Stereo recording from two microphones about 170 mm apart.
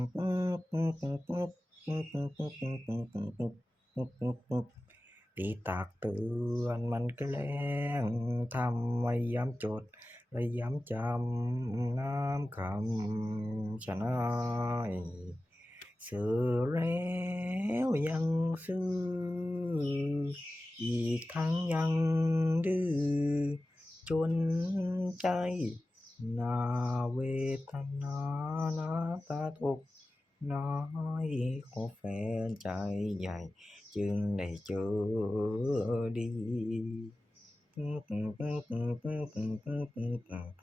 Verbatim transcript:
ตีตักเตือนมันแกล้งทำไม่ย้ำจดและย้ำจำน้ำคำชะนายซื้อแล้วยังซื้ออีกทั้งยังดื้อจนใจนาเวทนานาตาตกน้อยขอแฟนใจใหญ่จึงได้เจอดี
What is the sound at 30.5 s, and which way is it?
Speech, 10° right (ahead or behind).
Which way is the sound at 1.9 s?
15° right (ahead or behind).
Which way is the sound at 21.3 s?
10° right (ahead or behind).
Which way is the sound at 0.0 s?
15° right (ahead or behind).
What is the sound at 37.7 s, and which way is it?
Mantra, 10° right (ahead or behind).